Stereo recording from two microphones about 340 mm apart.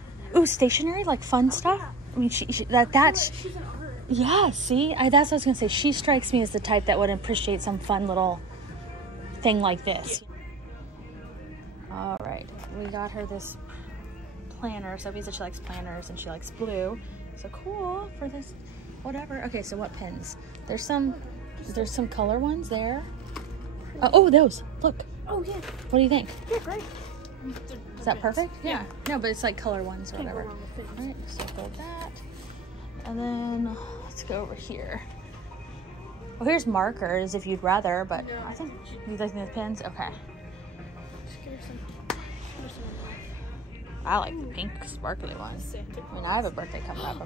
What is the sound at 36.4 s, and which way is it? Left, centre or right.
Speech, centre.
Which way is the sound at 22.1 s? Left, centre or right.
Right.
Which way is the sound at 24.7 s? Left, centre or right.
Right.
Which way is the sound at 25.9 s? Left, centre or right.
Centre.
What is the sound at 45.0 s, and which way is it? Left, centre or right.
Speech, centre.